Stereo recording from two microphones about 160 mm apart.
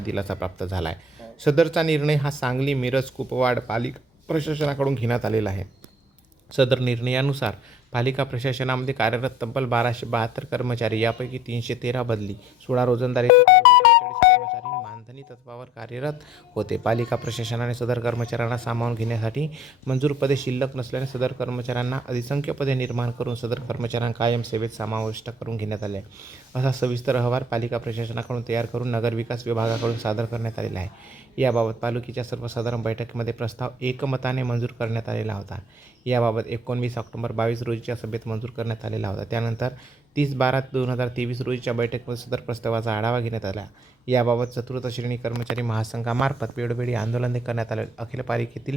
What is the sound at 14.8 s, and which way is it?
Speech, 5° right (ahead or behind).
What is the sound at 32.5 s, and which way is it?
Speech, 10° right (ahead or behind).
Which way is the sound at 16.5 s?
Centre (ahead or behind).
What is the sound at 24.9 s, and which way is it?
A man's voice, 15° right (ahead or behind).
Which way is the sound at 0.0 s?
5° left (ahead or behind).